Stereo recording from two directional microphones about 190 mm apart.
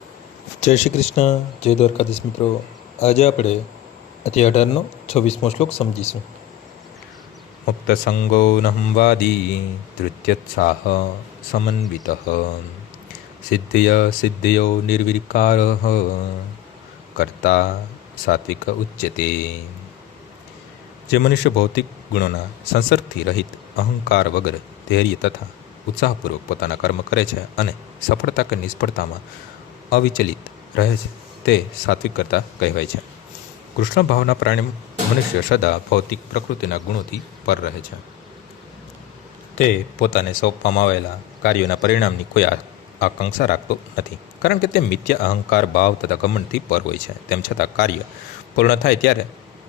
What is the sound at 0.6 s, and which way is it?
Speech, 35° left (ahead or behind).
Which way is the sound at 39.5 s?
45° left (ahead or behind).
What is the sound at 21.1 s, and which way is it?
Speech, 60° left (ahead or behind).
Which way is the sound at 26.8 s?
60° left (ahead or behind).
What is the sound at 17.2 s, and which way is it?
Speech, 55° left (ahead or behind).